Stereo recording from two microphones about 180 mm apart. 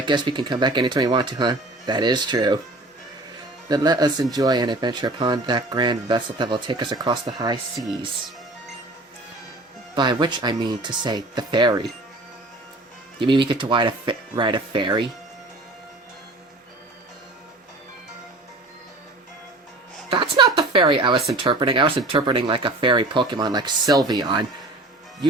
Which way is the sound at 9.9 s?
25° right (ahead or behind).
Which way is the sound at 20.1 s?
25° right (ahead or behind).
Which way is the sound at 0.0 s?
25° right (ahead or behind).